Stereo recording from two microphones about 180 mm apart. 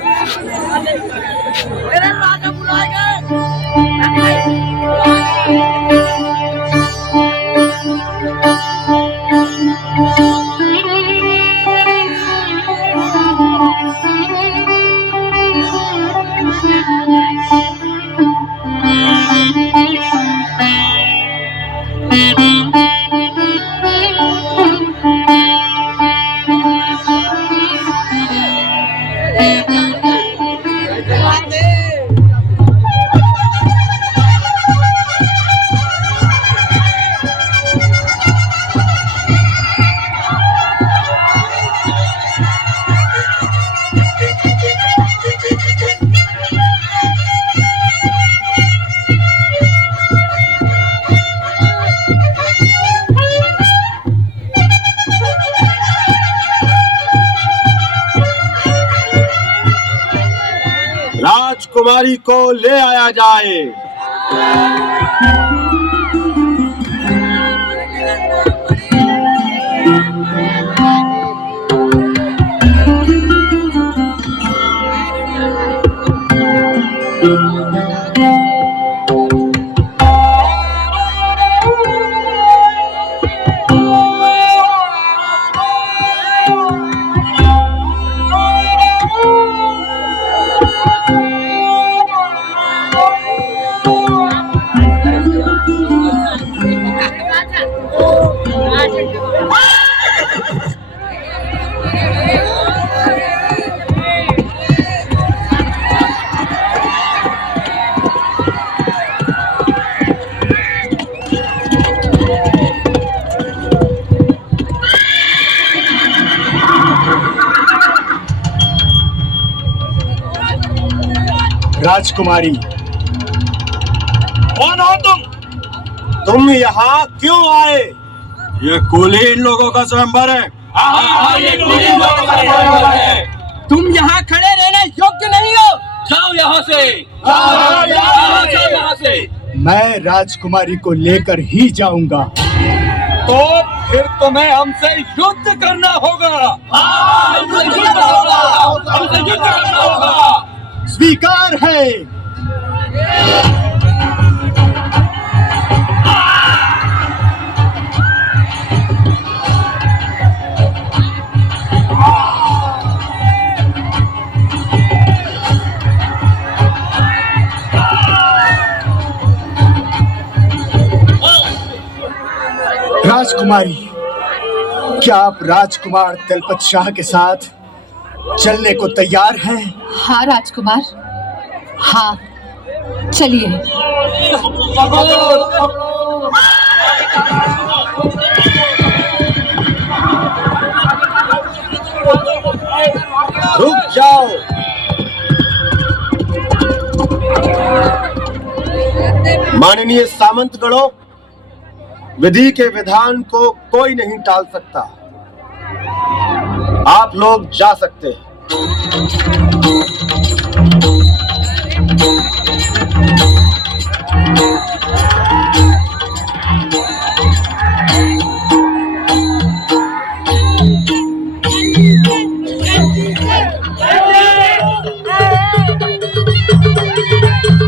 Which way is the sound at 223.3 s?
45° right (ahead or behind).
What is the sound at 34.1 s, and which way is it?
Music, 20° left (ahead or behind).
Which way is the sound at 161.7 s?
20° left (ahead or behind).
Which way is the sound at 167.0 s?
55° right (ahead or behind).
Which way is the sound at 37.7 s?
25° left (ahead or behind).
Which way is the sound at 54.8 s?
20° left (ahead or behind).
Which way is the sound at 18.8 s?
30° left (ahead or behind).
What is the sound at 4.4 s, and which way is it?
Music, 50° left (ahead or behind).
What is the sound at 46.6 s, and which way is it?
Music, 25° left (ahead or behind).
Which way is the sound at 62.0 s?
25° left (ahead or behind).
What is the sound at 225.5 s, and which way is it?
Music, 25° left (ahead or behind).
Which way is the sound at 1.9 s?
25° right (ahead or behind).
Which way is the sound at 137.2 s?
20° left (ahead or behind).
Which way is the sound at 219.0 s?
20° left (ahead or behind).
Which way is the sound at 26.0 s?
25° left (ahead or behind).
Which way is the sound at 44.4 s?
20° left (ahead or behind).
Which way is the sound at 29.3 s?
25° left (ahead or behind).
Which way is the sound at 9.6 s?
25° left (ahead or behind).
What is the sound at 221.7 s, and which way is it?
Music, 45° left (ahead or behind).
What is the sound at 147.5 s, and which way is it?
Speech, 20° left (ahead or behind).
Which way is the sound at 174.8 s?
20° left (ahead or behind).